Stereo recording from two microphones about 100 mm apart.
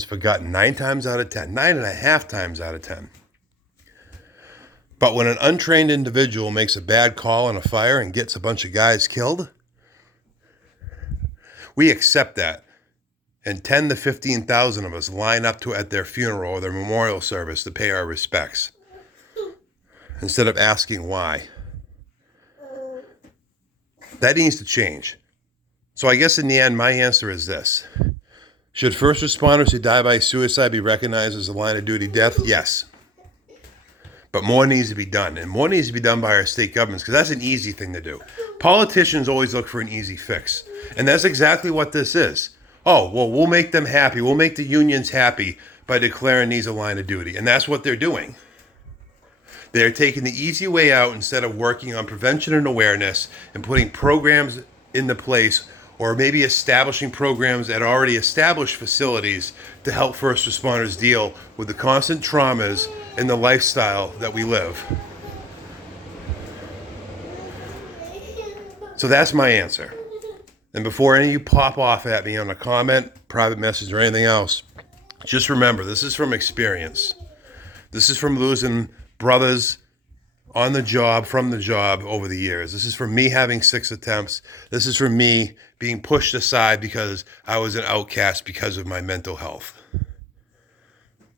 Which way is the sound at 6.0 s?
55° right (ahead or behind).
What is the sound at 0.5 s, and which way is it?
Speech, 30° right (ahead or behind).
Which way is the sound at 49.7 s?
20° right (ahead or behind).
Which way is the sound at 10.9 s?
25° right (ahead or behind).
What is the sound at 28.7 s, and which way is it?
Speech, 60° right (ahead or behind).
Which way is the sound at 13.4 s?
20° right (ahead or behind).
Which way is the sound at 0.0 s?
40° right (ahead or behind).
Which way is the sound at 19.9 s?
20° right (ahead or behind).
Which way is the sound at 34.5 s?
40° right (ahead or behind).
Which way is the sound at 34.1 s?
25° right (ahead or behind).